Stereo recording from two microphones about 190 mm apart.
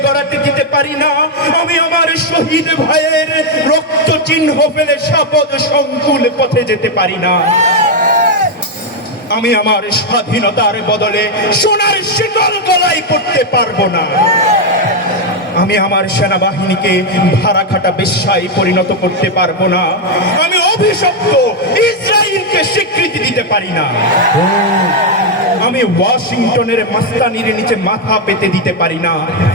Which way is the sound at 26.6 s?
60° left (ahead or behind).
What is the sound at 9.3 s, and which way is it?
A man's voice, 60° left (ahead or behind).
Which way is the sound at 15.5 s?
55° left (ahead or behind).